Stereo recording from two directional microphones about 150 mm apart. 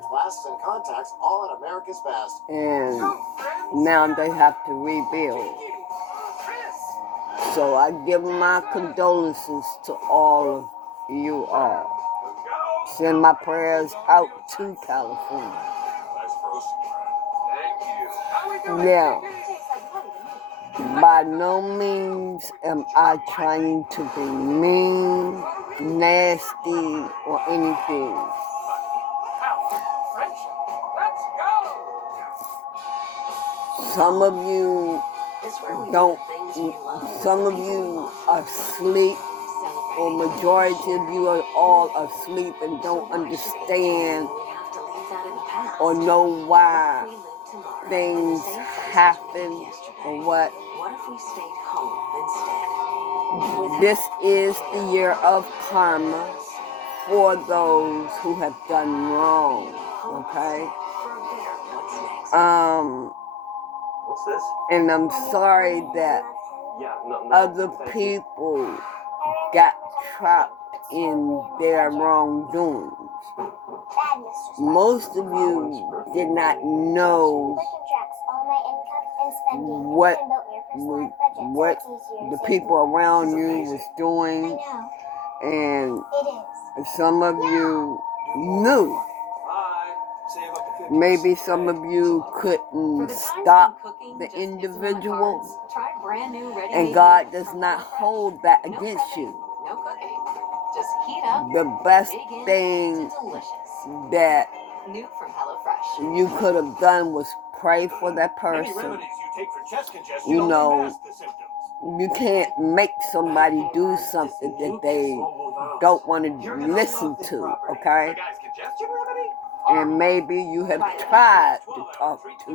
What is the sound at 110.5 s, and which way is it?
Speech, 30° right (ahead or behind).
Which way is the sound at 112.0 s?
35° right (ahead or behind).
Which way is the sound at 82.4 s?
25° right (ahead or behind).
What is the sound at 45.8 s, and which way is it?
Speech, 30° right (ahead or behind).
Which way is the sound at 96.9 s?
30° right (ahead or behind).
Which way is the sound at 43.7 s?
30° right (ahead or behind).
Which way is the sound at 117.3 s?
25° right (ahead or behind).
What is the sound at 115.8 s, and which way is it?
Speech, 30° right (ahead or behind).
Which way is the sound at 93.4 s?
20° right (ahead or behind).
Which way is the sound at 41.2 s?
30° right (ahead or behind).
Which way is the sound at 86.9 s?
20° right (ahead or behind).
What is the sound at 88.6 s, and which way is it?
Speech, 20° right (ahead or behind).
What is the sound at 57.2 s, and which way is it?
Speech, 30° right (ahead or behind).